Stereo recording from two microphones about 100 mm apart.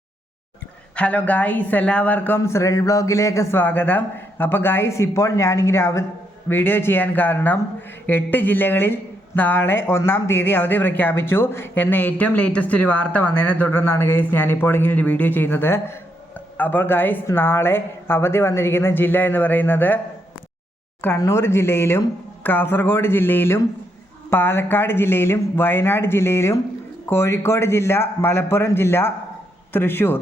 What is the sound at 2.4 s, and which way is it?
Speech, 30° left (ahead or behind).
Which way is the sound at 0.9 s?
15° left (ahead or behind).